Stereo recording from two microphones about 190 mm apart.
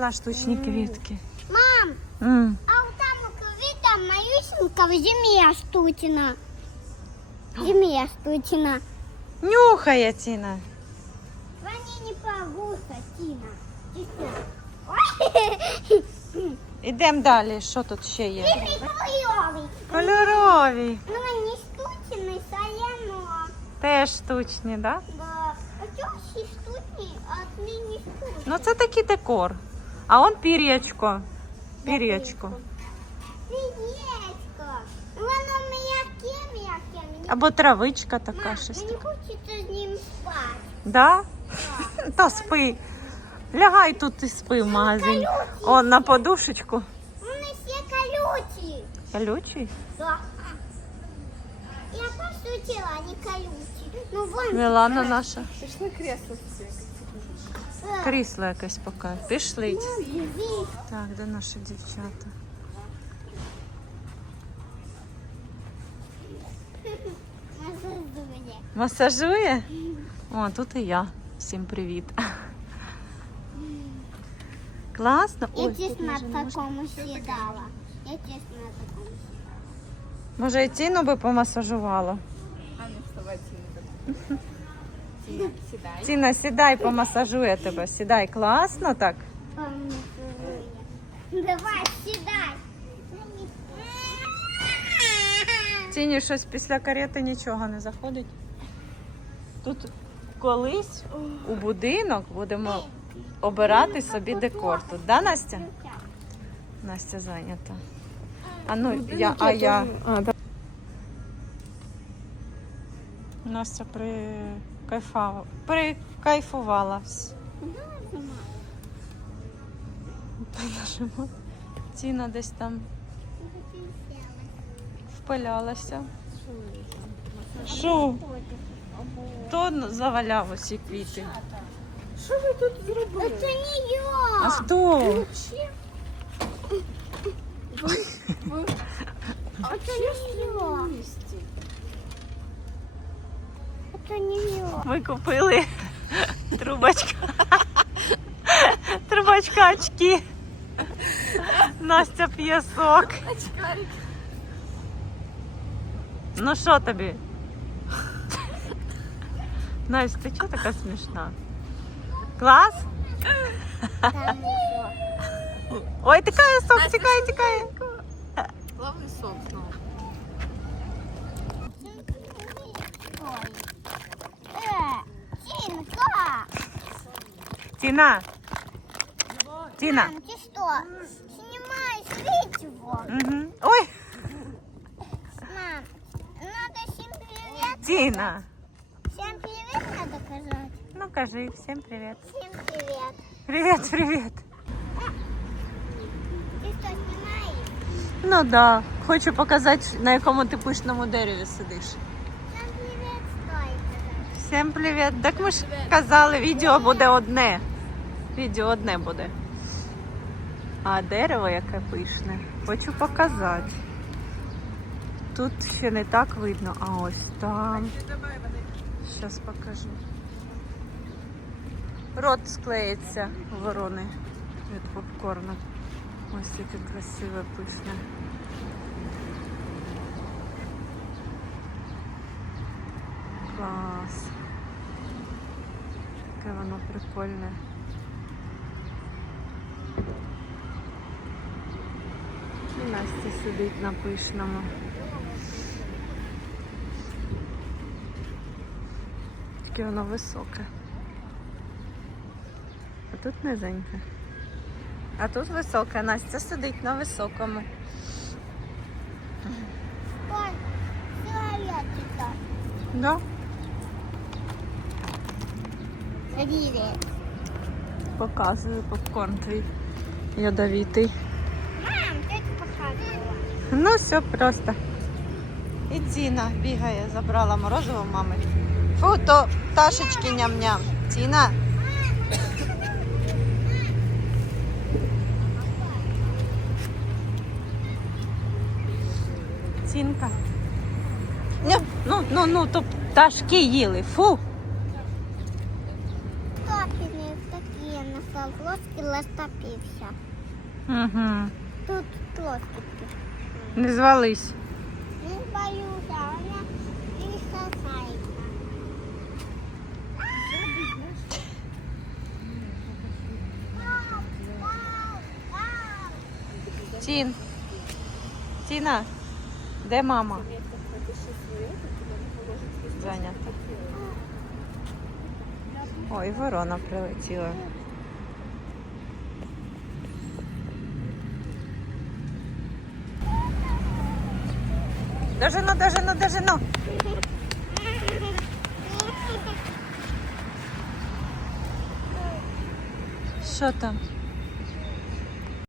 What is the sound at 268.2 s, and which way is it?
Speech, 15° left (ahead or behind).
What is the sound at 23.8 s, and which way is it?
A woman's voice, 5° right (ahead or behind).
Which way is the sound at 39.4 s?
5° right (ahead or behind).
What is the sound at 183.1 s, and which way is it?
Speech, 10° right (ahead or behind).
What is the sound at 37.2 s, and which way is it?
Speech, 20° right (ahead or behind).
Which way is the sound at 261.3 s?
Centre (ahead or behind).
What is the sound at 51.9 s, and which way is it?
A woman's voice, centre (ahead or behind).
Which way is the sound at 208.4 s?
5° right (ahead or behind).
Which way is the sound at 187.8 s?
10° right (ahead or behind).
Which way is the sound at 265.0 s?
10° right (ahead or behind).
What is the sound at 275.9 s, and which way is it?
A woman's voice, centre (ahead or behind).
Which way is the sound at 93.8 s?
5° right (ahead or behind).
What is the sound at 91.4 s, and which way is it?
Speech, centre (ahead or behind).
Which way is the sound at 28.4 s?
Centre (ahead or behind).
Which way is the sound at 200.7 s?
20° right (ahead or behind).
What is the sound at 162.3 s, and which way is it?
Speech, 10° right (ahead or behind).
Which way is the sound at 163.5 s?
5° right (ahead or behind).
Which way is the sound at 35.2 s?
10° right (ahead or behind).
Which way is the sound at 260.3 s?
Centre (ahead or behind).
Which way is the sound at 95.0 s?
5° right (ahead or behind).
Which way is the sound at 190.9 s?
10° right (ahead or behind).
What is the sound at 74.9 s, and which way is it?
Speech, centre (ahead or behind).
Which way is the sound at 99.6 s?
25° right (ahead or behind).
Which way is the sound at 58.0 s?
15° right (ahead or behind).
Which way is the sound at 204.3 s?
5° right (ahead or behind).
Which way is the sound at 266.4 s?
50° right (ahead or behind).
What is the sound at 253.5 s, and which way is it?
Speech, 10° right (ahead or behind).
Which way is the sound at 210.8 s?
10° right (ahead or behind).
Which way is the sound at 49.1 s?
10° right (ahead or behind).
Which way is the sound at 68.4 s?
5° right (ahead or behind).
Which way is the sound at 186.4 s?
Centre (ahead or behind).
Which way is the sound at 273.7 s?
10° right (ahead or behind).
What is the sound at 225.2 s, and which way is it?
Speech, 5° right (ahead or behind).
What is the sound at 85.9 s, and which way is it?
A woman's voice, 5° right (ahead or behind).